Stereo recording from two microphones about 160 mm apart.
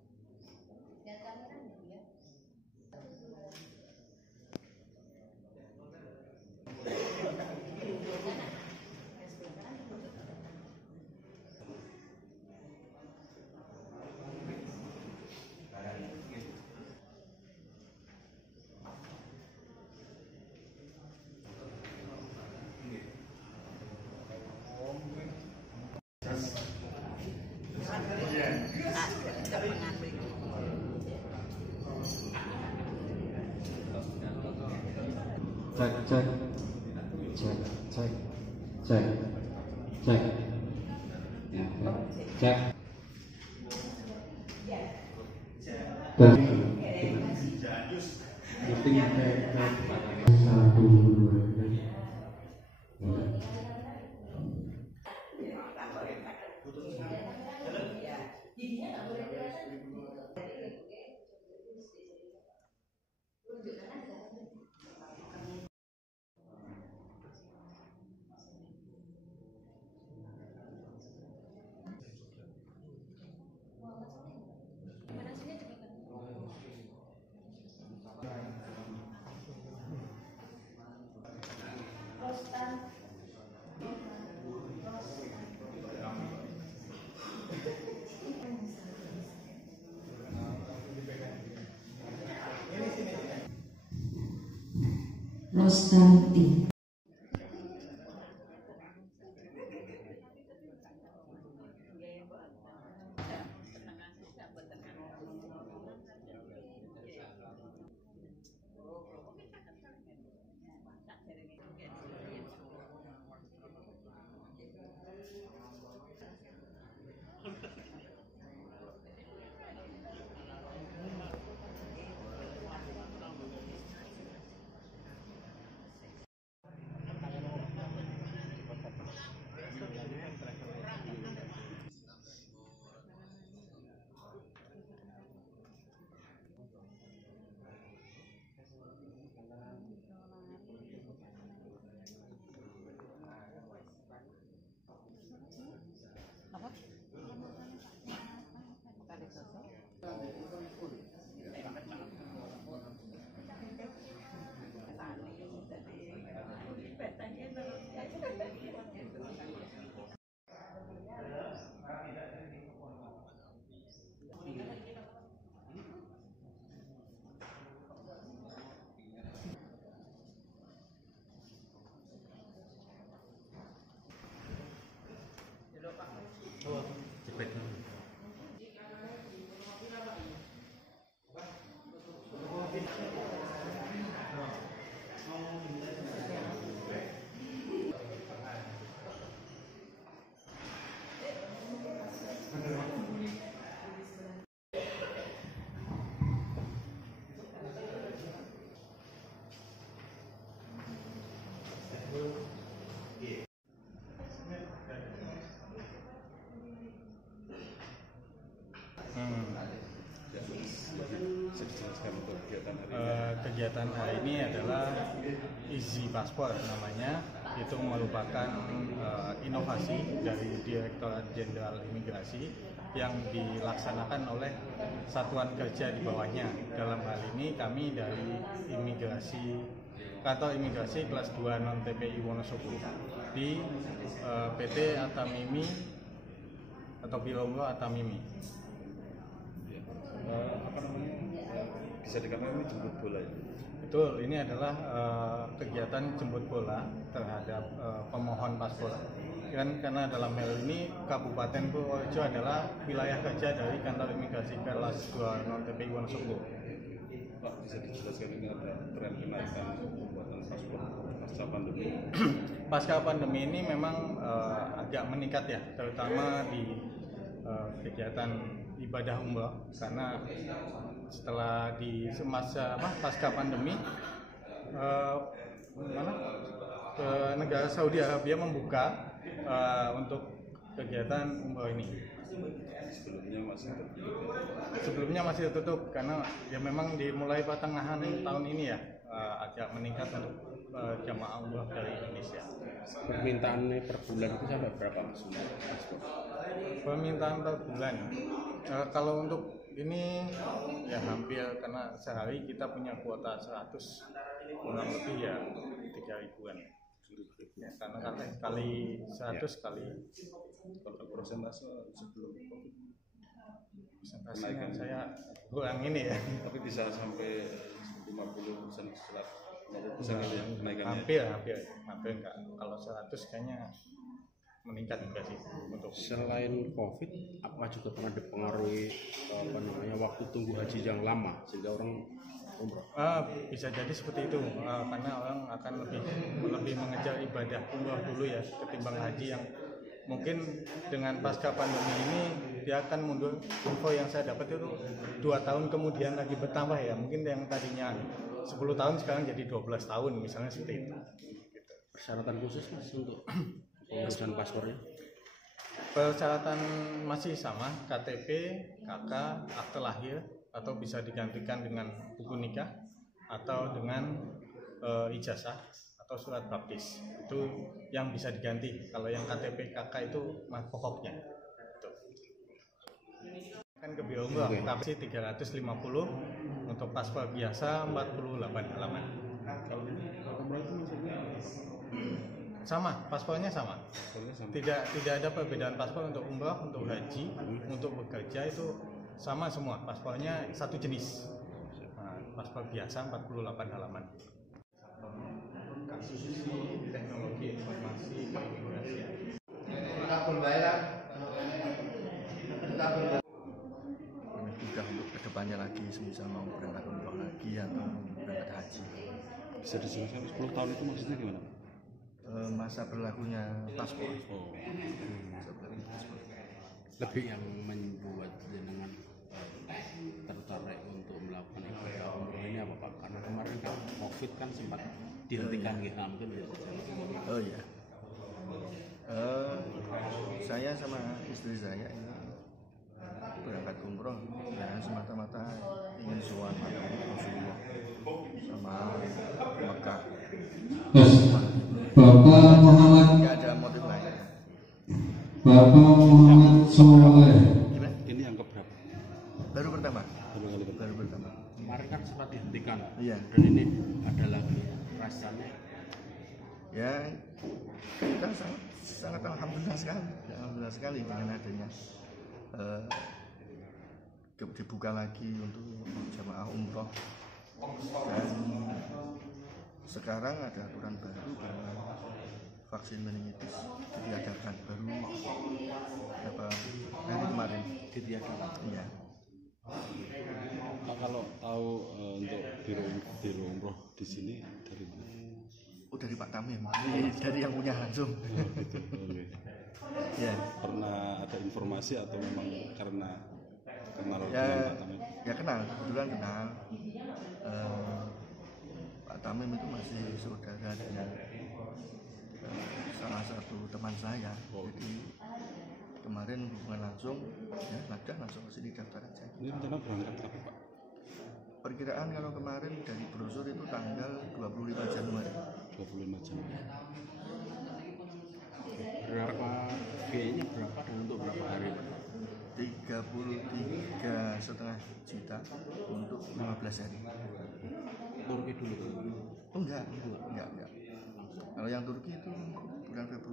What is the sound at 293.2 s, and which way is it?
A man's voice, 90° left.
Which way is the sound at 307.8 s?
5° right (ahead or behind).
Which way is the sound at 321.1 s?
5° right (ahead or behind).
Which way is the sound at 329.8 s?
90° left.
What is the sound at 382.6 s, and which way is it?
A man's voice, centre (ahead or behind).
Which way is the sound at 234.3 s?
10° right (ahead or behind).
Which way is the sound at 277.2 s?
5° right (ahead or behind).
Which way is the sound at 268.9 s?
5° right (ahead or behind).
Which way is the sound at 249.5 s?
5° right (ahead or behind).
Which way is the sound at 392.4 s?
5° right (ahead or behind).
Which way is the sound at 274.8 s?
Centre (ahead or behind).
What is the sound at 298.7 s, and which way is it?
A man's voice, 5° right (ahead or behind).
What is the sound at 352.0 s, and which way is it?
A man's voice, 90° left.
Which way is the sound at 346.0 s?
5° right (ahead or behind).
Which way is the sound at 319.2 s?
75° left (ahead or behind).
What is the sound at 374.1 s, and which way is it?
A man's voice, 5° right (ahead or behind).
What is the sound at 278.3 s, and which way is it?
A man's voice, 5° right (ahead or behind).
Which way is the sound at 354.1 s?
90° left.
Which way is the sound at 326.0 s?
90° left.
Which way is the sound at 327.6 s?
80° left.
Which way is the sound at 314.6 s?
Centre (ahead or behind).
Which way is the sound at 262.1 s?
5° right (ahead or behind).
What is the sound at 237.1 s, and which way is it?
A man's voice, 5° right (ahead or behind).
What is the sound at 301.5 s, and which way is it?
Speech, 5° right (ahead or behind).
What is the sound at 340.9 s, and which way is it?
A man's voice, 5° right (ahead or behind).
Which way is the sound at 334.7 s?
5° right (ahead or behind).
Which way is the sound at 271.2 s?
5° right (ahead or behind).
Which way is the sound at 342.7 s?
5° right (ahead or behind).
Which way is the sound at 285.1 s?
5° right (ahead or behind).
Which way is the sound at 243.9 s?
10° right (ahead or behind).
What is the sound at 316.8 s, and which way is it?
A man's voice, 85° left.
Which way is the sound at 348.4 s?
5° right (ahead or behind).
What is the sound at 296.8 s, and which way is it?
A man's voice, 5° right (ahead or behind).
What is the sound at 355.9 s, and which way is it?
A man's voice, 5° right (ahead or behind).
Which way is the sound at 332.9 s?
Centre (ahead or behind).